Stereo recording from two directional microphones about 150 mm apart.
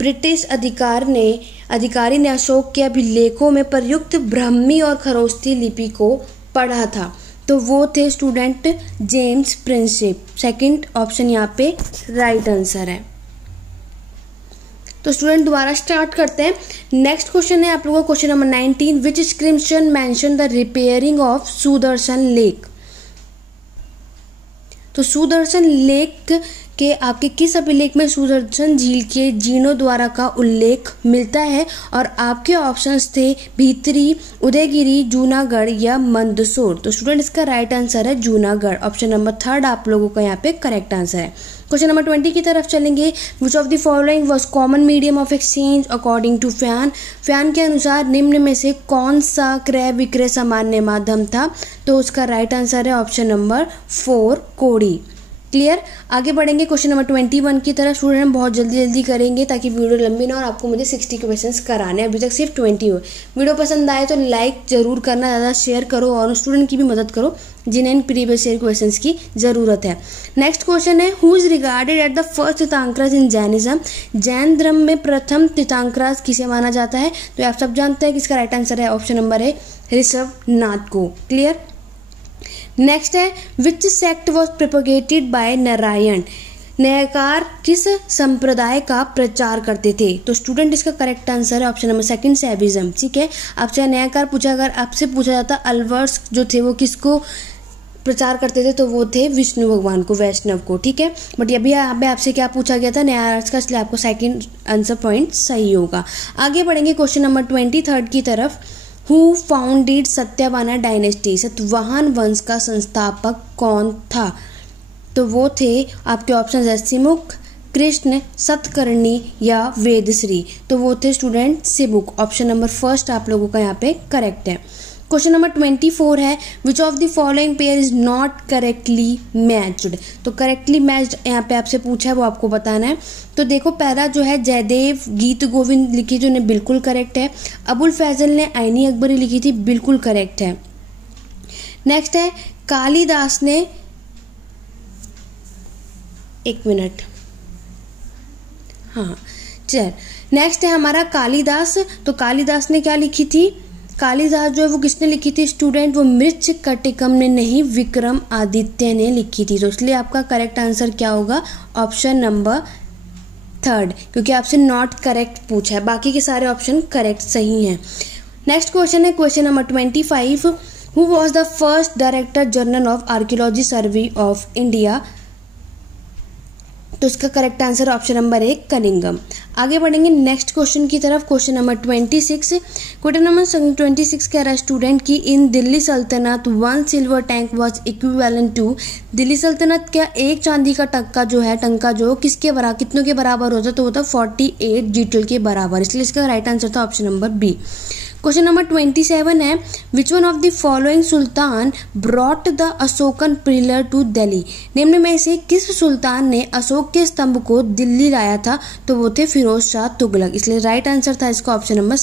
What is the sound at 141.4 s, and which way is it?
A woman's voice, 25° right (ahead or behind).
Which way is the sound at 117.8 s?
20° right (ahead or behind).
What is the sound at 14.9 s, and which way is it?
A woman's voice, 15° right (ahead or behind).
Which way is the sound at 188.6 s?
20° right (ahead or behind).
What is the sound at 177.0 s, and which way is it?
A woman's voice, 20° right (ahead or behind).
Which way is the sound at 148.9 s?
20° right (ahead or behind).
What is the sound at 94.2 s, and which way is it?
A woman's voice, 20° right (ahead or behind).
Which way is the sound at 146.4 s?
15° right (ahead or behind).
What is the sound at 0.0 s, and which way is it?
A woman's voice, 10° right (ahead or behind).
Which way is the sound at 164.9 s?
20° right (ahead or behind).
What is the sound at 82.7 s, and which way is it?
A woman's voice, 15° right (ahead or behind).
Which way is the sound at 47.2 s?
15° right (ahead or behind).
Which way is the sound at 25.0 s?
15° right (ahead or behind).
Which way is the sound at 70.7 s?
15° right (ahead or behind).